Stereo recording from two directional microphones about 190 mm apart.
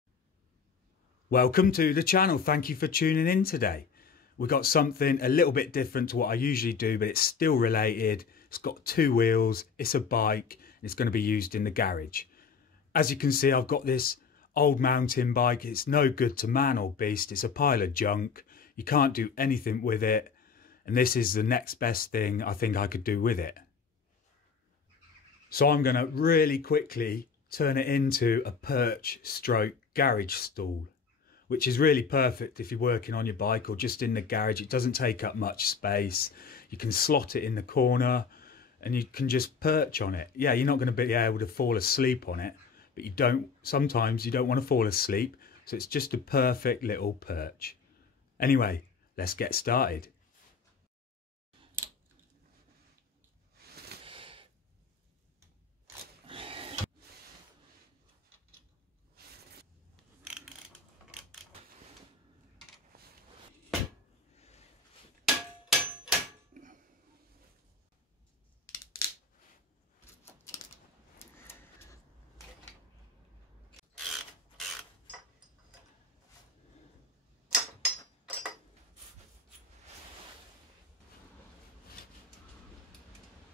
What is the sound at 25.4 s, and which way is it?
Speech, 50° left (ahead or behind).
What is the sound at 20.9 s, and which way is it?
Speech, 50° left (ahead or behind).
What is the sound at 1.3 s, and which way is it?
Speech, 50° left (ahead or behind).